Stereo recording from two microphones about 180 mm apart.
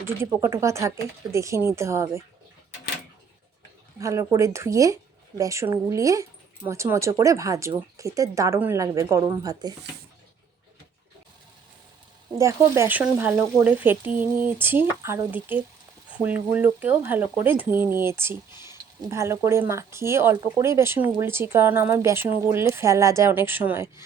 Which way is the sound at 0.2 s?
15° right (ahead or behind).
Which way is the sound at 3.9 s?
15° right (ahead or behind).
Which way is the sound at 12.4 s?
15° right (ahead or behind).